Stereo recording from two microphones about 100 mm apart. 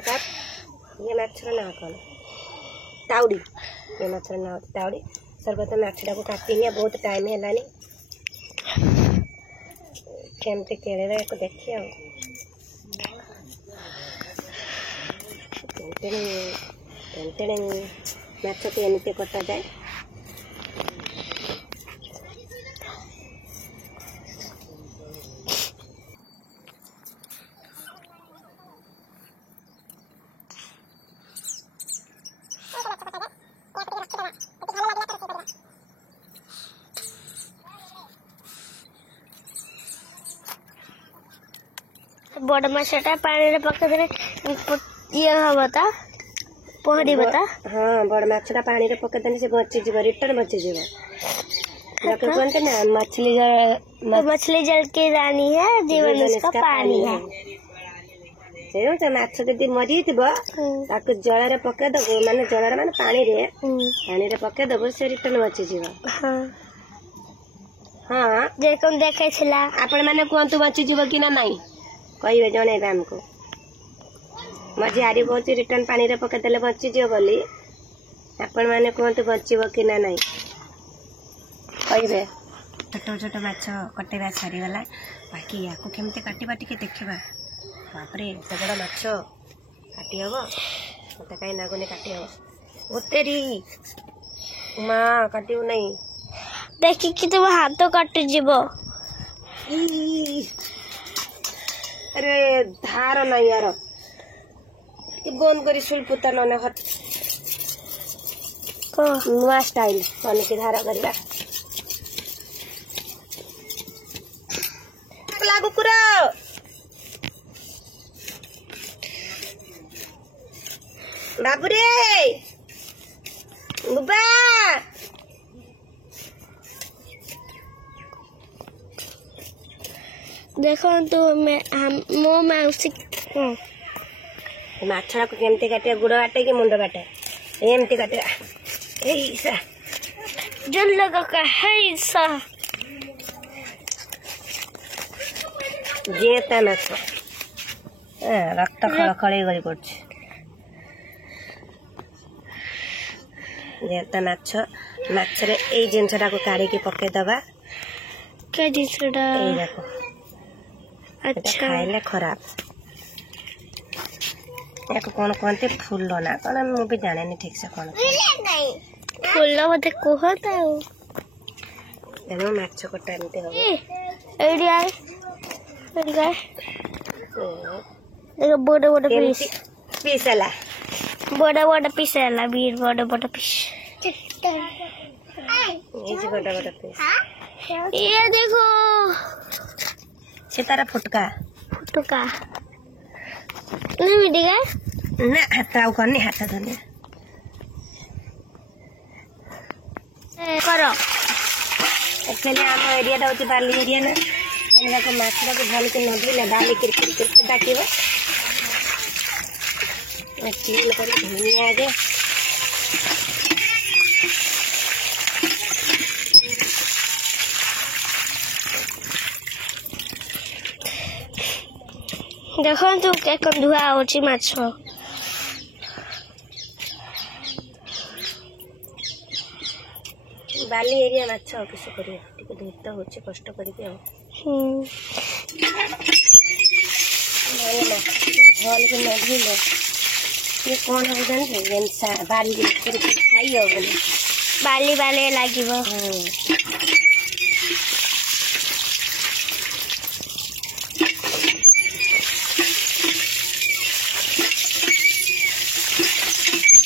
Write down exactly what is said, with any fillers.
Cut. Ini macam mana kan? Taudi. Ini macam mana taudi? सर्वप्रथम maxi को काटती नहीं बहुत टाइम है लानी केमती केले को देखिए तेरे तेरे मैक्सी को एमती करता जाए बड़ मछटा पानी पकड़े ये हम बता पहड़ी बता हाँ बड़ मछटा पानी रे पकड़े से बची जीव रिटर्न बची जीव डॉक्टर कहते ना मछली जल तो मछली जल की रानी है जीवन इसका पानी है सेयो तो माछ जदी मरी थिबो ताको जळ रे पके दबो माने जळ रे माने पानी रे पानी रे पके दबो से रिटर्न बची जीव हां हां जे कोन देखे छिला आपण माने कोंतु बची जीव कि ना नहीं कहे जन आमको मझी हारी बहुत रिटर्न पानी रे पकड़े बचीज बोली आपण मैंने कहतु बचब कि ना नहीं कहे छोट छोट माछ कटेवा सारीगला बाकी या केमती काटा टे देखा बापरे एत बड़ा माछ काटी हम मत कहीं नागुनि काटी हम ओतेरी माँ काटू नहीं देखिकी तुम हाथ कटिज अरे धार नहीं यार कि बंद करी सुल पुता नने हट को नुआ स्टाइल तने की धारा करिया लागू कुरा बाबू रे बुबा देखो तो मैं हम मो मौसी माछड़ा को केमती काटे गुड़ काटे कि मुंड काटे एमती काटे ऐसा जल लगा का है सा जेता माछ ए रक्त खळखळी गली पड़छ जेता माछ माछ रे ए जिंसटा को काढ़ी के पके दबा के जिंसटा ए देखो अच्छा खाइले खराब एक कौन कहते फूल ना कौन मुझे भी जाने नहीं ठीक से कौन फूल मत कहता तेणु माछ कटा एमती हम एडी आए एडी आए देखो बड़ बड़ पीस पीस हला बड़ बड़ पीस हला बीर बड़ बड़ पीस ये जी बड़ बड़ पीस ये देखो से तारा फुटका फुटका नहीं मिलेगा ना हाथ आउ करने हाथ धने करो एक्चुअली हम एरिया दा होती बाली एरिया ना एना को माछरा को भल के नदी ले डाली कर कर कर डाकिबो एक्चुअली कर धनिया दे देखो तो क्या कंधुआ होची माछ बाली एरिया माछ किस करिए टिके धूत होची कष्ट करके हम माने ना भल के नदी ले ये कौन हो जान के जेंसा बाली कर खाई हो बोले बाली बाले लागिबो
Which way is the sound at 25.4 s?
15° left (ahead or behind).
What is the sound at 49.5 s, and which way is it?
Speech, 35° right (ahead or behind).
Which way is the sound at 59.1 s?
50° right (ahead or behind).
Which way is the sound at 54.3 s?
15° left (ahead or behind).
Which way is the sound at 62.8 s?
35° right (ahead or behind).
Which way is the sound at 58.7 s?
35° right (ahead or behind).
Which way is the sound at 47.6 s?
45° right (ahead or behind).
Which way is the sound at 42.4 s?
25° left (ahead or behind).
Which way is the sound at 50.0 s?
55° right (ahead or behind).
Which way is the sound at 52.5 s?
30° right (ahead or behind).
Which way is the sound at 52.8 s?
50° right (ahead or behind).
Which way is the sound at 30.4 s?
15° left (ahead or behind).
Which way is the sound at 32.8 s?
20° right (ahead or behind).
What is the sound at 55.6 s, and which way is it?
A child's voice, 45° left (ahead or behind).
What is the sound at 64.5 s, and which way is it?
Speech, 15° right (ahead or behind).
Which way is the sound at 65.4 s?
30° right (ahead or behind).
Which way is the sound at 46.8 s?
30° left (ahead or behind).